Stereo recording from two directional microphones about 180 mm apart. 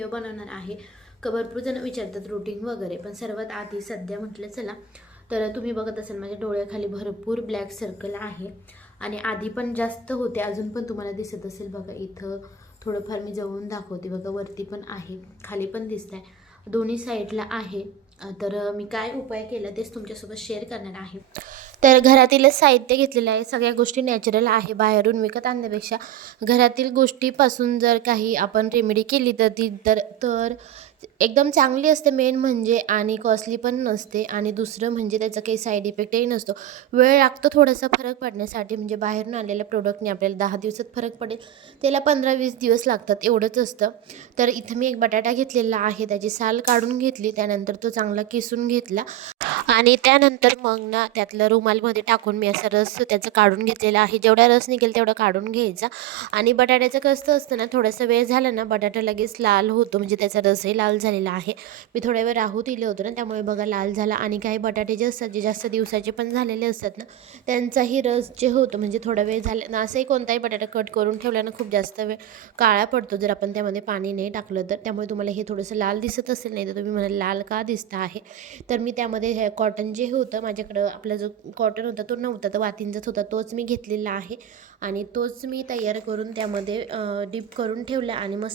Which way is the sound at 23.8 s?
45° right (ahead or behind).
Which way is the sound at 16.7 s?
5° right (ahead or behind).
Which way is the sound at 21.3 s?
50° right (ahead or behind).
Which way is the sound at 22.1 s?
60° right (ahead or behind).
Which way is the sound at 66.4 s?
60° right (ahead or behind).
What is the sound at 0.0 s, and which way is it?
A woman's voice, 5° left (ahead or behind).